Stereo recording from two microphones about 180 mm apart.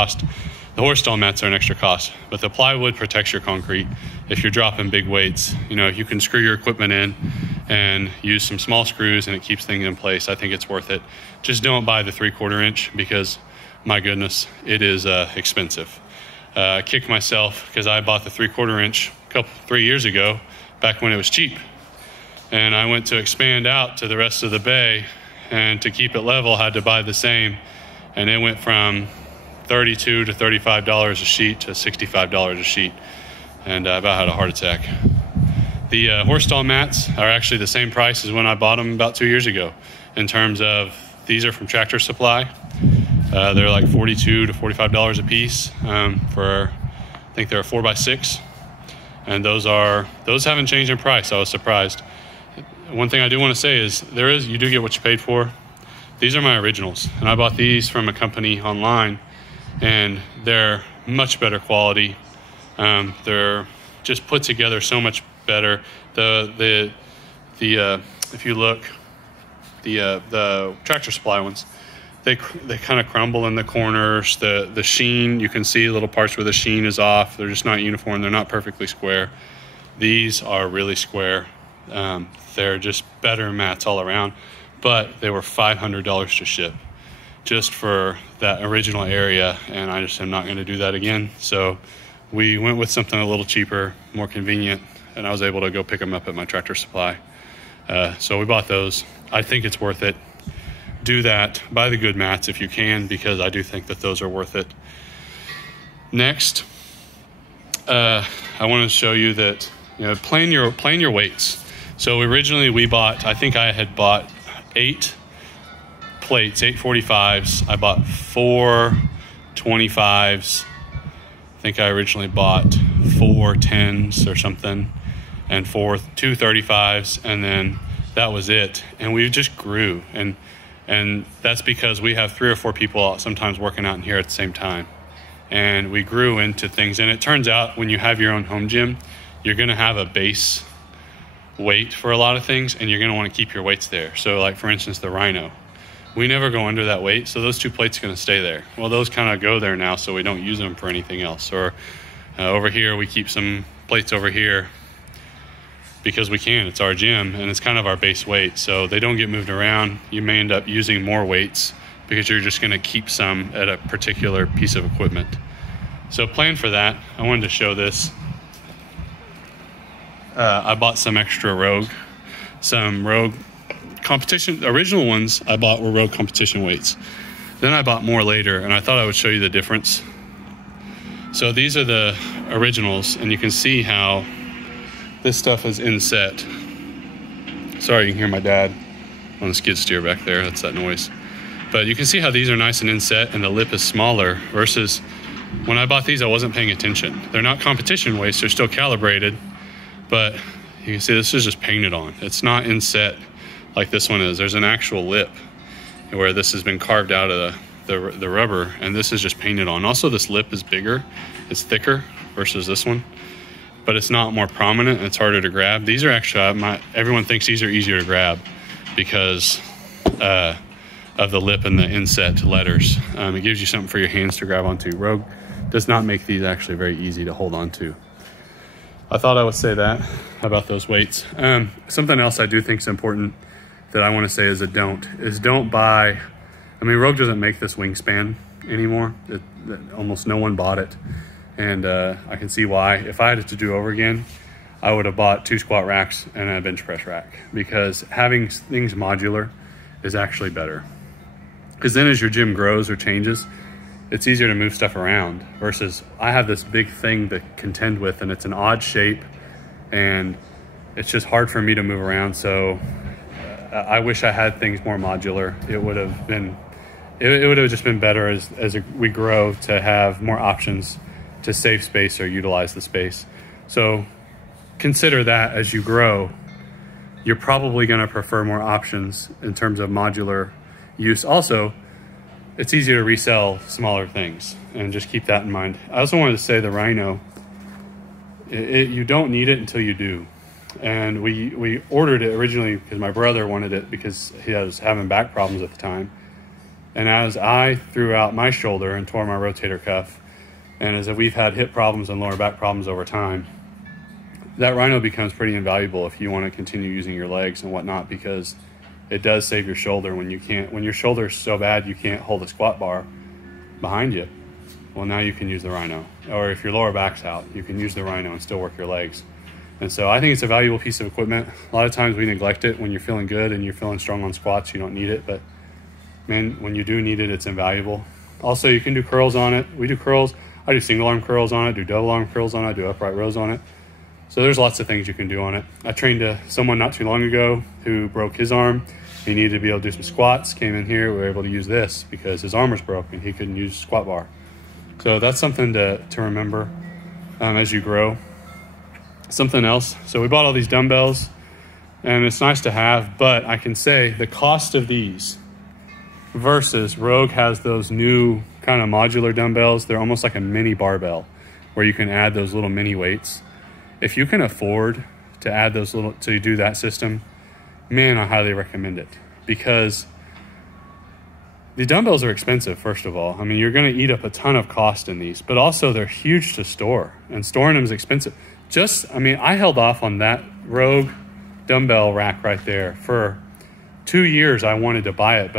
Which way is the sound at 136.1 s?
10° left (ahead or behind).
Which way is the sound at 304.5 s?
15° left (ahead or behind).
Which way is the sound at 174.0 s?
20° left (ahead or behind).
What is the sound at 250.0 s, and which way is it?
Speech, 10° left (ahead or behind).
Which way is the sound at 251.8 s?
10° left (ahead or behind).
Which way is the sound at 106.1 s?
5° left (ahead or behind).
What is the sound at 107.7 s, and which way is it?
Speech, 5° left (ahead or behind).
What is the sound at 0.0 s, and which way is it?
Speech, 10° left (ahead or behind).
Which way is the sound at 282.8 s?
15° left (ahead or behind).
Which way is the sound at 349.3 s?
15° left (ahead or behind).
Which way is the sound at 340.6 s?
15° left (ahead or behind).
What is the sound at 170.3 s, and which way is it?
Speech, 15° left (ahead or behind).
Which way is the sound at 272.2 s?
10° left (ahead or behind).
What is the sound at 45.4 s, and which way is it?
Speech, 5° left (ahead or behind).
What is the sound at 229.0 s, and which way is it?
A man's voice, 5° left (ahead or behind).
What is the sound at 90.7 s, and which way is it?
Speech, 5° left (ahead or behind).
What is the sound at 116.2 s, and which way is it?
Speech, 10° left (ahead or behind).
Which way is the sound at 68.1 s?
Centre (ahead or behind).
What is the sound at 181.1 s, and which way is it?
Vehicle, centre (ahead or behind).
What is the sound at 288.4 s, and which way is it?
Speech, 15° left (ahead or behind).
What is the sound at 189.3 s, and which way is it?
Speech, centre (ahead or behind).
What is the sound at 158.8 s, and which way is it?
Speech, centre (ahead or behind).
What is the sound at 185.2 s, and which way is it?
Speech, 20° left (ahead or behind).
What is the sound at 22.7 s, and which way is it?
Speech, 5° left (ahead or behind).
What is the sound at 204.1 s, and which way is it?
A man's voice, centre (ahead or behind).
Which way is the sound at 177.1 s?
20° left (ahead or behind).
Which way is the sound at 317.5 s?
15° left (ahead or behind).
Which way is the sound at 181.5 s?
Centre (ahead or behind).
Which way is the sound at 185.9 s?
5° left (ahead or behind).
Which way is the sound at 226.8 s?
15° right (ahead or behind).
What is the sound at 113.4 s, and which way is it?
Speech, 5° left (ahead or behind).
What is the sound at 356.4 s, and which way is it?
Speech, 15° left (ahead or behind).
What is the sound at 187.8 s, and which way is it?
Speech, 10° left (ahead or behind).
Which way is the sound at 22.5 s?
5° left (ahead or behind).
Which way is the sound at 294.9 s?
15° left (ahead or behind).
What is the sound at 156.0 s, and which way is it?
Speech, centre (ahead or behind).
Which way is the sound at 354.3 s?
25° left (ahead or behind).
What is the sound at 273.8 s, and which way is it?
Speech, 15° left (ahead or behind).